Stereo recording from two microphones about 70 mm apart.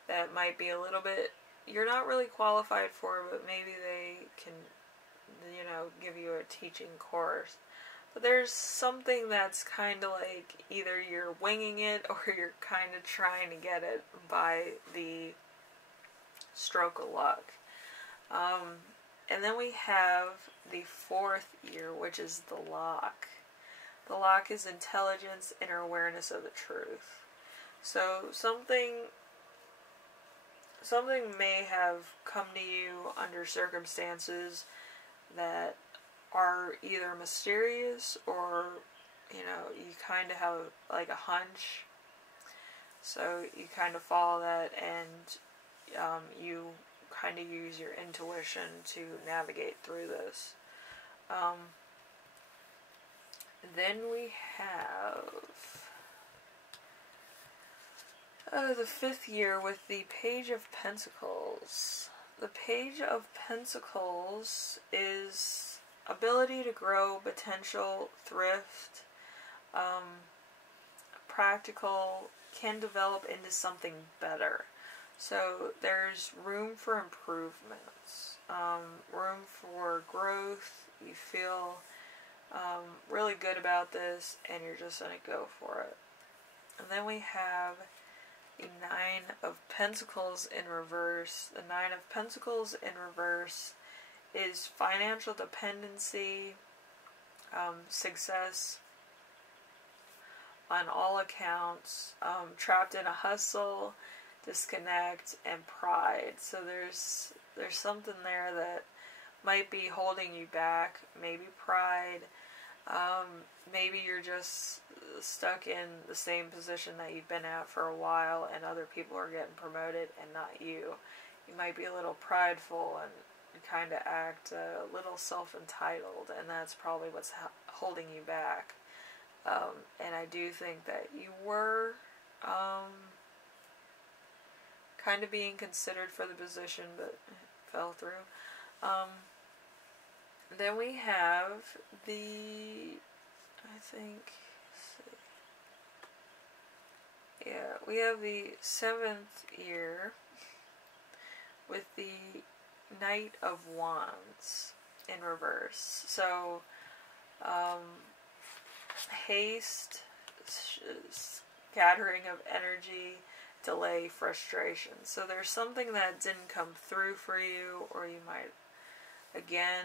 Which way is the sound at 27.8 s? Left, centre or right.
Left.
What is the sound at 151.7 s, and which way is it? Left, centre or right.
Speech, left.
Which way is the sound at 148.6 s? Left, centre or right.
Left.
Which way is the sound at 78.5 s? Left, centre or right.
Left.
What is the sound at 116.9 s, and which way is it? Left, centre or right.
Speech, left.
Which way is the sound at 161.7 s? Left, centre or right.
Left.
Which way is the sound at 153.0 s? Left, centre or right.
Left.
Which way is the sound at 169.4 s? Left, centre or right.
Left.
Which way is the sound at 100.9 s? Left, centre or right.
Left.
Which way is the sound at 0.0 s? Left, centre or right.
Left.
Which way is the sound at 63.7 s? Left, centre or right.
Left.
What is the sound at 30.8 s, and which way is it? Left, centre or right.
Speech, left.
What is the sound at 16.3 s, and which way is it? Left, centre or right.
Speech, left.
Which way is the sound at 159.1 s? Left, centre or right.
Left.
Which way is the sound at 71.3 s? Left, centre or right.
Left.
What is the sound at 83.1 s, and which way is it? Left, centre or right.
Speech, left.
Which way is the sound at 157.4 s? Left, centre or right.
Left.